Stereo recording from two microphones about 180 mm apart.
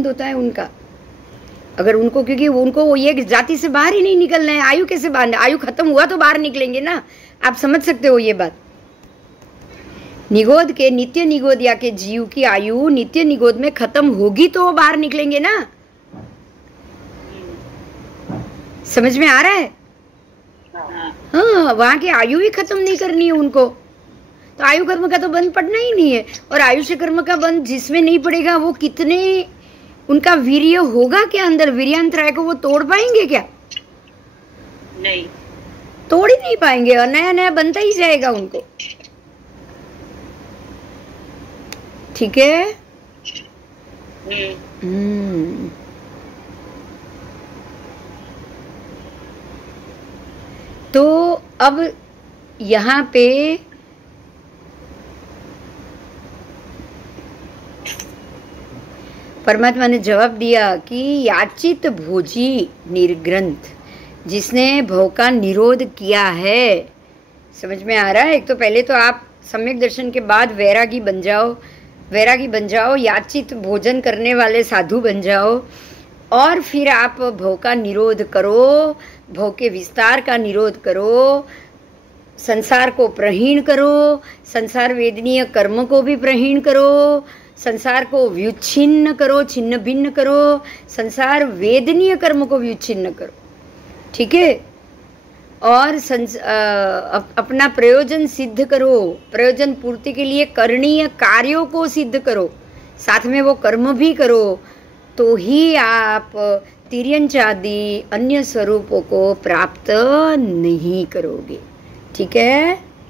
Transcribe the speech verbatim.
होता है उनका, अगर उनको, क्योंकि उनको वो ये जाति से बाहर ही नहीं निकलना है, आयु कैसे बाहर, आयु खत्म हुआ तो बाहर निकलेंगे ना, आप समझ सकते हो ये बात। निगोद के नित्य निगोद या के जीव की आयु नित्य निगोद में खत्म होगी तो वो बाहर निकलेंगे ना, समझ में आ रहा है? हाँ, वहां की आयु ही खत्म नहीं करनी है उनको, तो आयु कर्म का तो बंद पड़ना ही नहीं है। और आयुष्य कर्म का बंद जिसमें नहीं पड़ेगा वो कितने, उनका वीर्य होगा क्या अंदर, वीर्यांतराय को वो तोड़ पाएंगे क्या? नहीं, तोड़ ही नहीं पाएंगे और नया नया बनता ही जाएगा उनको। ठीक है। हम्म तो अब यहाँ पे परमात्मा ने जवाब दिया कि याचित भोजी निर्ग्रंथ, जिसने भव का निरोध किया है, समझ में आ रहा है? एक तो पहले तो आप सम्यक दर्शन के बाद वैरागी बन जाओ, वैरागी बन जाओ, याचित भोजन करने वाले साधु बन जाओ, और फिर आप भव का निरोध करो, भव के विस्तार का निरोध करो, संसार को प्रहीण करो, संसार वेदनीय कर्म को भी प्रहीण करो, संसार को व्युच्छिन्न करो, छिन्न भिन्न करो, संसार वेदनीय कर्म को व्युच्छिन्न करो। ठीक है। और संस, आ, अपना प्रयोजन सिद्ध करो, प्रयोजन पूर्ति के लिए करणीय कार्यों को सिद्ध करो, साथ में वो कर्म भी करो, तो ही आप तिर्यंच आदि अन्य स्वरूपों को प्राप्त नहीं करोगे। ठीक है।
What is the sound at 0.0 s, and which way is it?
Speech, 5° left (ahead or behind).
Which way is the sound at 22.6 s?
Centre (ahead or behind).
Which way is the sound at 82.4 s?
Centre (ahead or behind).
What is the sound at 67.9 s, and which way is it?
A woman's voice, centre (ahead or behind).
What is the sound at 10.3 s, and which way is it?
Speech, centre (ahead or behind).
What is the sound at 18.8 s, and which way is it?
Speech, 5° left (ahead or behind).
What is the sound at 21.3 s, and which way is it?
Speech, centre (ahead or behind).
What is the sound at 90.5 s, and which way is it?
A child's voice, 5° left (ahead or behind).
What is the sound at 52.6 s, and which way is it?
Speech, centre (ahead or behind).